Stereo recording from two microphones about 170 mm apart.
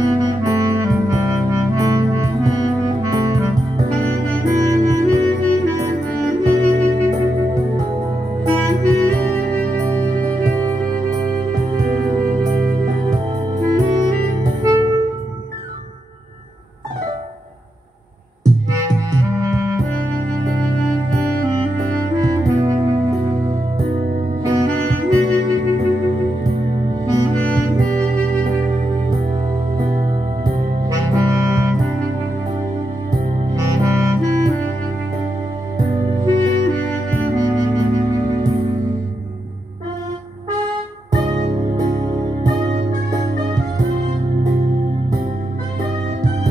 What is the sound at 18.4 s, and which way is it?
Music, 20° right (ahead or behind).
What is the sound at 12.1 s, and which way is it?
Music, 20° right (ahead or behind).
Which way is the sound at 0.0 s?
20° right (ahead or behind).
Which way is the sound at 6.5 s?
20° right (ahead or behind).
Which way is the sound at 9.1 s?
10° left (ahead or behind).